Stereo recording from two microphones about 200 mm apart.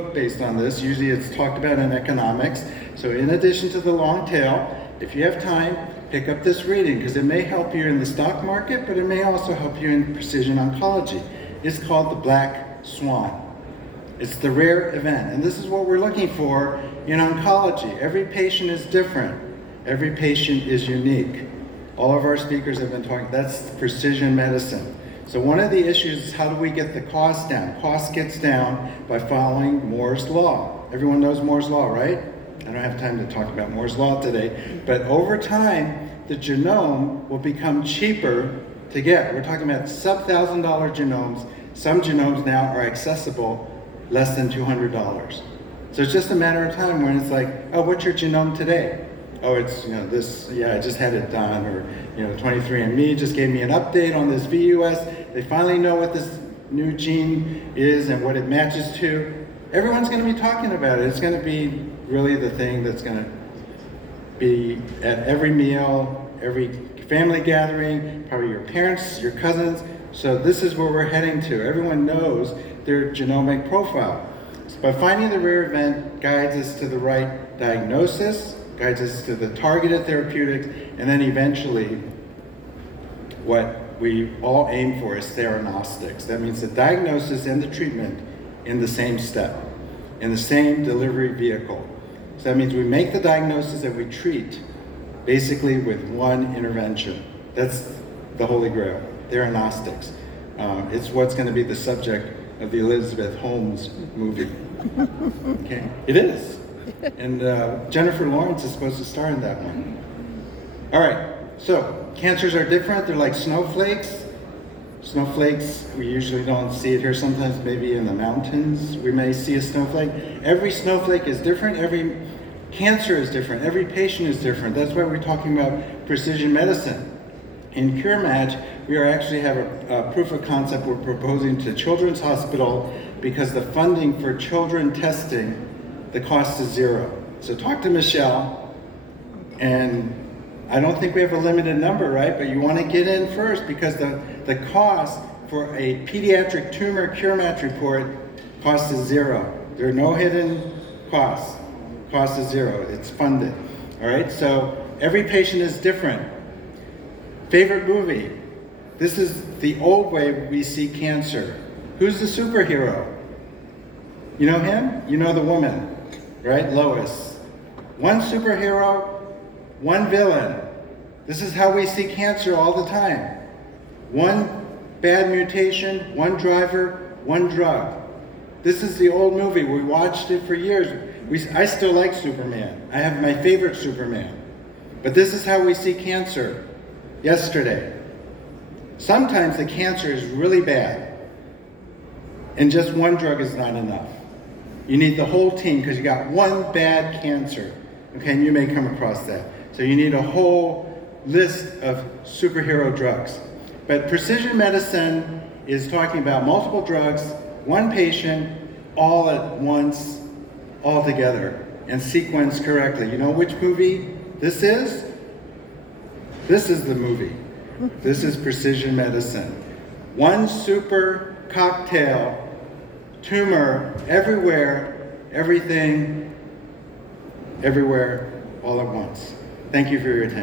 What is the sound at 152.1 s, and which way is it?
A man's voice, 40° left (ahead or behind).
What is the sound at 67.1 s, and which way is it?
A man's voice, 35° left (ahead or behind).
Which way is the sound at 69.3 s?
45° left (ahead or behind).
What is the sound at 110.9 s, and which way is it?
A man's voice, 35° left (ahead or behind).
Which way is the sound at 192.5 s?
40° left (ahead or behind).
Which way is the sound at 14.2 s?
40° left (ahead or behind).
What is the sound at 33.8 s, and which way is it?
A man's voice, 40° left (ahead or behind).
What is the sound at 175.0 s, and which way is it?
A man's voice, 40° left (ahead or behind).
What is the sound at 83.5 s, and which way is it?
A man's voice, 35° left (ahead or behind).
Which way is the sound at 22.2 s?
40° left (ahead or behind).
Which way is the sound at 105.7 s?
35° left (ahead or behind).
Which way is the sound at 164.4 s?
40° left (ahead or behind).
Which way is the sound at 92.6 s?
35° left (ahead or behind).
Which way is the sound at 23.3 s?
40° left (ahead or behind).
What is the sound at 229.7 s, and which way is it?
A man's voice, 40° left (ahead or behind).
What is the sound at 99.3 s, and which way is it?
A man's voice, 35° left (ahead or behind).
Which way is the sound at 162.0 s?
40° left (ahead or behind).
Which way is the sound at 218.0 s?
40° left (ahead or behind).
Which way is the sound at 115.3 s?
35° left (ahead or behind).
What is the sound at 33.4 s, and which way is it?
A man's voice, 60° left (ahead or behind).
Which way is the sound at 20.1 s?
40° left (ahead or behind).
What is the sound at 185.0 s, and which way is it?
A man's voice, 40° left (ahead or behind).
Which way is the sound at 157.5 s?
40° left (ahead or behind).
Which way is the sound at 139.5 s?
40° left (ahead or behind).